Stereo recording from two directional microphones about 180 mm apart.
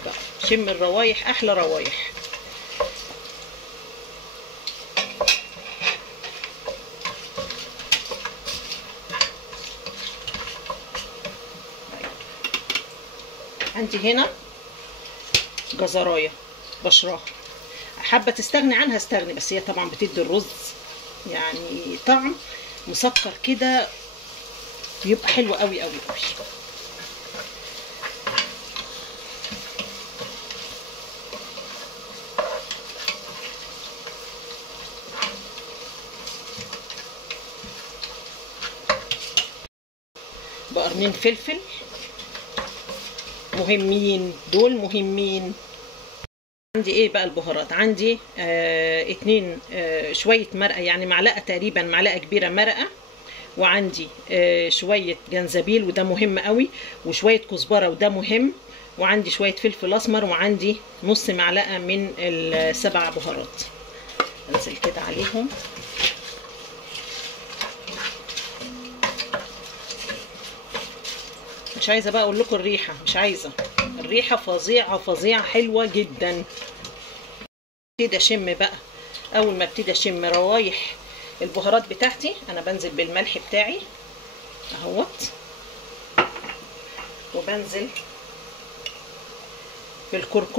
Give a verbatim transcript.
شم الروايح، احلى روايح. عندي هنا جزرايه بشراها، حابه تستغني عنها استغني، بس هي طبعا بتدي الرز يعني طعم مسكر كده بيبقى حلو قوي قوي قوي. بقرنين فلفل مهمين، دول مهمين. عندي ايه بقى البهارات؟ عندي آه اتنين آه شويه مرقه، يعني معلقه تقريبا، معلقه كبيره مرقه، وعندي آه شويه جنزبيل وده مهم قوي، وشويه كزبره وده مهم، وعندي شويه فلفل اسمر، وعندي نص معلقه من السبع بهارات. انزل كده عليهم. مش عايزه بقى اقول لكم الريحه، مش عايزه، الريحه فظيعه فظيعه حلوه جدا. ابتدي اشم بقى، اول ما ابتدي اشم روايح البهارات بتاعتي انا بنزل بالملح بتاعي اهوت، وبنزل بالكركم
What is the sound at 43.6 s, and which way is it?
Speech, 65° left (ahead or behind).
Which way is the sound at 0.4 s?
65° left (ahead or behind).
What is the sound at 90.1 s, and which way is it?
Speech, 55° left (ahead or behind).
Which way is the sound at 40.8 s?
65° left (ahead or behind).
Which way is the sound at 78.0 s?
60° left (ahead or behind).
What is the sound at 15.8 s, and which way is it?
Speech, 65° left (ahead or behind).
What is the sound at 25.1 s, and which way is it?
Speech, 55° left (ahead or behind).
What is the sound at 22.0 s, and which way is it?
Speech, 65° left (ahead or behind).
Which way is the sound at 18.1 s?
65° left (ahead or behind).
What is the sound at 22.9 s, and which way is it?
Speech, 65° left (ahead or behind).